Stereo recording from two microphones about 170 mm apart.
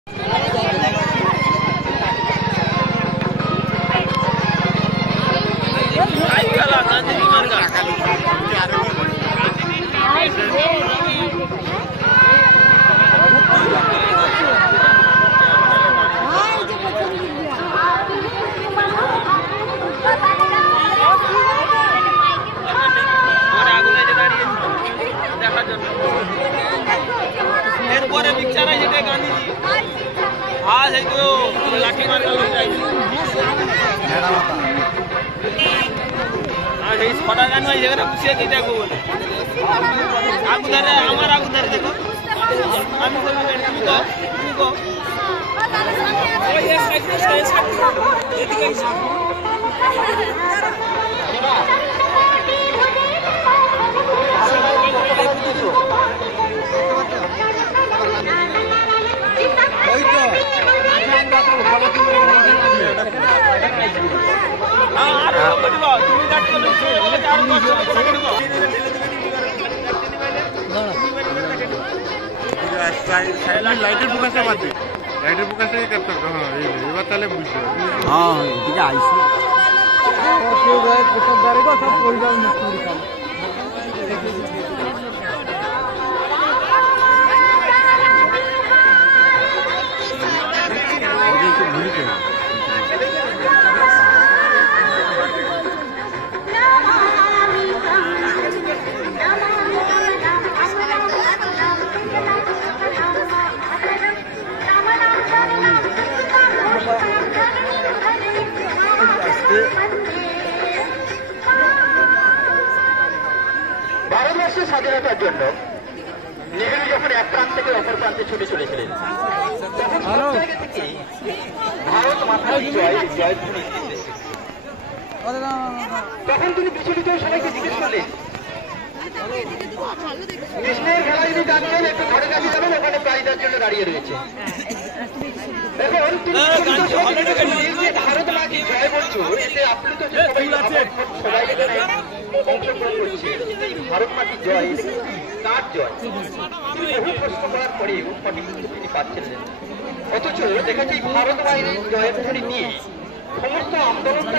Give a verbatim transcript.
এরপরে পিকচারে যেতে গান্ধীজি আজ এই তো লাঠি মার গেল আর এই ছটা গান হয় যেখানে বসিয়ে দিই দেখো বলে আগুধারে আমার আগুধারে দেখো আমি তো তুমি তো তুমি তো ওই এক সাইড থেকে সাইড এদিকে লাইটের ফোকাসে বাদ দিই লাইটের ফোকাসে ক্যাপচার করো হ্যাঁ এবার তাহলে বুঝছো হ্যাঁ এদিকে আইছি কেউ গায়ে প্রসাদ দাঁড়িয়ে সব পড়ে যাবে মিষ্টি খাও ভারতবর্ষের স্বাধীনতার জন্য নেহেরু যখন এক প্রান্ত থেকে অপর প্রান্তে ছুটে চলেছিলেন ভারত মাথায় জয় জয়ধ্বনি তখন তিনি বিচলিত সবাইকে জিজ্ঞেস করলেন কৃষ্ণের খেলা যদি জানছেন একটু ঘরে কাছে যাবেন ওখানে প্রাইজের জন্য দাঁড়িয়ে রয়েছে এখন তুমি ভারত মাঝি জয় বলছো এতে আপ্লুত সবাই এখানে অংশগ্রহণ করছে ভারত মাঝি জয় কার জয় বহু প্রশ্ন করার পরে সঠিক উত্তর তিনি পাচ্ছিলেন অথচ দেখেছি ভারত বাহিনীর জয়ের ধ্বনি নিয়ে সমস্ত আন্দোলন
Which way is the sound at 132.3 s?
75° left (ahead or behind).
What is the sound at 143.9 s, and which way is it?
Speech, 65° left (ahead or behind).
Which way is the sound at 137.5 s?
75° left (ahead or behind).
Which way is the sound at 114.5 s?
50° left (ahead or behind).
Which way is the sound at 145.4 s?
70° left (ahead or behind).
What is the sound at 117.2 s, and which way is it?
Speech, 50° left (ahead or behind).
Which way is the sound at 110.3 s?
90° left.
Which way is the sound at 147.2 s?
65° left (ahead or behind).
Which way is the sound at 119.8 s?
60° left (ahead or behind).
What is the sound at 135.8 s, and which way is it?
Speech, 70° left (ahead or behind).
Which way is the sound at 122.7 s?
60° left (ahead or behind).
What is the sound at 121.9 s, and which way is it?
Speech, 75° left (ahead or behind).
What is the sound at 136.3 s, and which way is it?
Speech, 25° right (ahead or behind).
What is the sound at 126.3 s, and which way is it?
Speech, 70° left (ahead or behind).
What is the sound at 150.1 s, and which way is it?
Speech, 75° left (ahead or behind).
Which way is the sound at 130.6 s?
70° left (ahead or behind).